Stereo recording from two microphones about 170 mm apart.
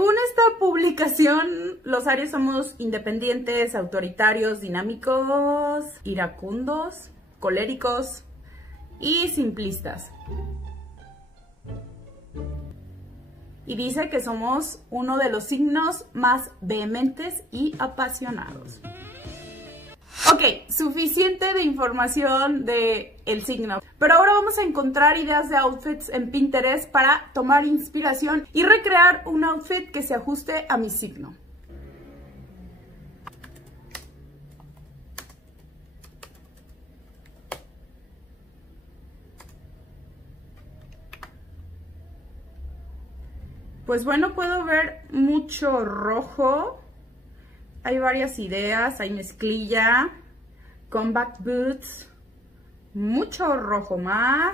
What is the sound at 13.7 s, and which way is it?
A woman's voice, 15° right (ahead or behind).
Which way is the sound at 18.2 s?
15° right (ahead or behind).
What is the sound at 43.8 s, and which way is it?
Speech, 10° right (ahead or behind).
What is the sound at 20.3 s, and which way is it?
A woman's voice, 20° right (ahead or behind).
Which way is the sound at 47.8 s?
15° right (ahead or behind).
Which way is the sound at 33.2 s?
5° left (ahead or behind).